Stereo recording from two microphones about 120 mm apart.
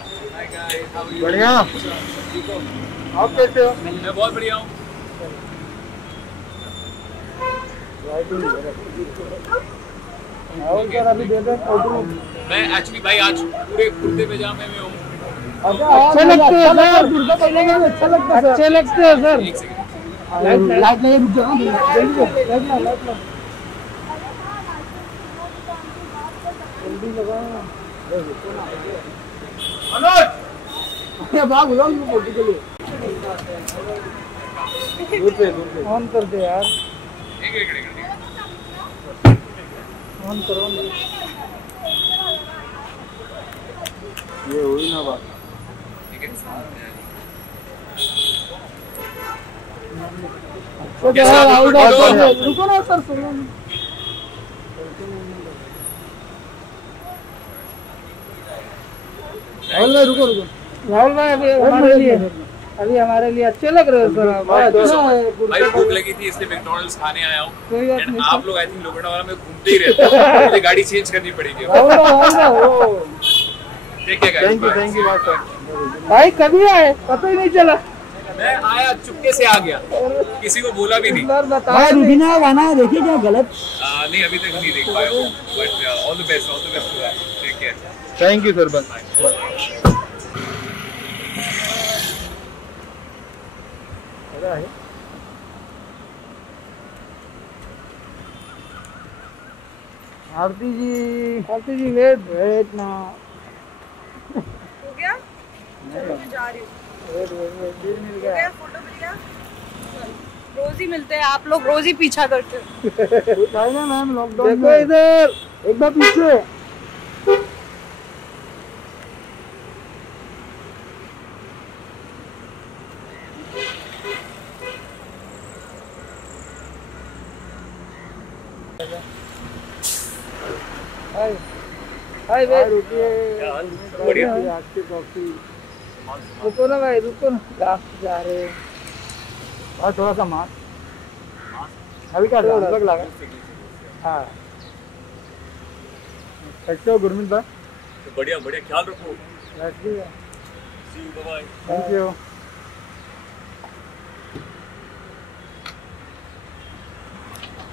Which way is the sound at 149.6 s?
45° left (ahead or behind).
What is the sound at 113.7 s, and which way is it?
Speech, 10° left (ahead or behind).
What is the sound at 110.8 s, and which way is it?
Speech, 5° left (ahead or behind).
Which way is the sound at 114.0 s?
30° left (ahead or behind).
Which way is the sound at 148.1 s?
5° left (ahead or behind).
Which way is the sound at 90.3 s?
10° right (ahead or behind).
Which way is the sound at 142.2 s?
40° left (ahead or behind).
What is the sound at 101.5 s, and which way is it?
Speech, 10° right (ahead or behind).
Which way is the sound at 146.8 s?
40° left (ahead or behind).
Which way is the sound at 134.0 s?
5° left (ahead or behind).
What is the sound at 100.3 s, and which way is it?
Speech, 35° left (ahead or behind).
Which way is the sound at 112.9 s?
10° right (ahead or behind).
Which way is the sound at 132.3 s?
5° left (ahead or behind).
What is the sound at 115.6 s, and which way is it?
Speech, 30° left (ahead or behind).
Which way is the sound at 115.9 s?
10° left (ahead or behind).